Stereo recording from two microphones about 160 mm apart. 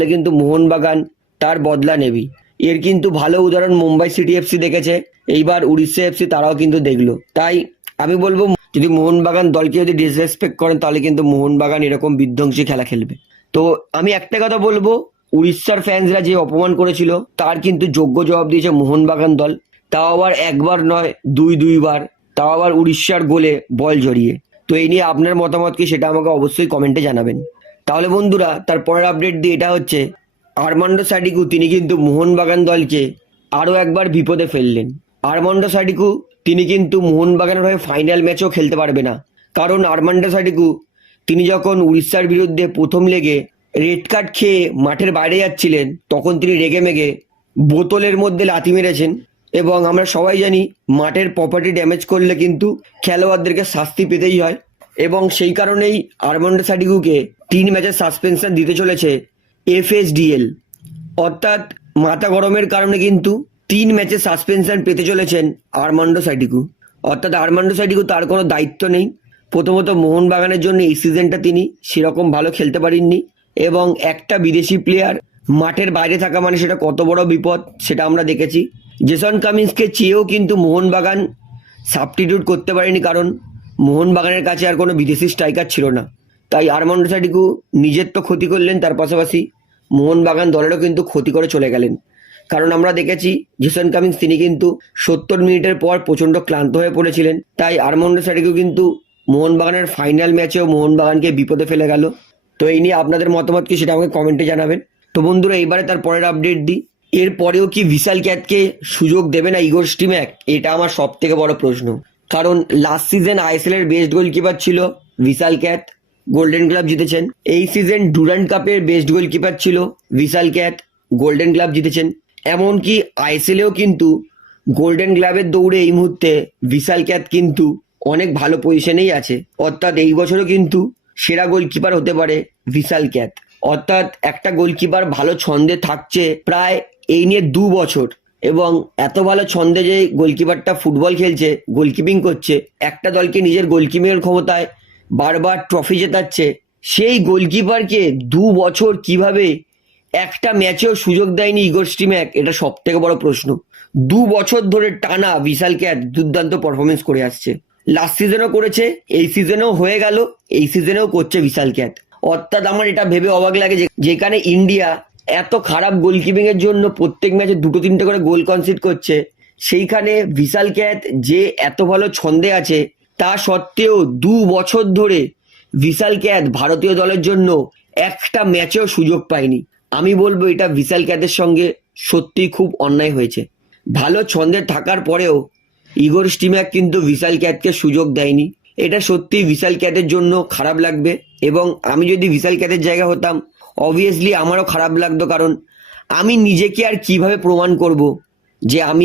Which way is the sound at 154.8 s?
55° right (ahead or behind).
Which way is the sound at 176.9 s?
45° right (ahead or behind).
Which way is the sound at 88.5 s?
45° right (ahead or behind).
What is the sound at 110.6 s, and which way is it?
Speech, 45° right (ahead or behind).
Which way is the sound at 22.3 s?
45° right (ahead or behind).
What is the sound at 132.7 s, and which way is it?
Speech, 50° right (ahead or behind).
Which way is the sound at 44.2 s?
45° right (ahead or behind).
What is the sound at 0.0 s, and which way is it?
A man's voice, 45° right (ahead or behind).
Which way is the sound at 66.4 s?
50° right (ahead or behind).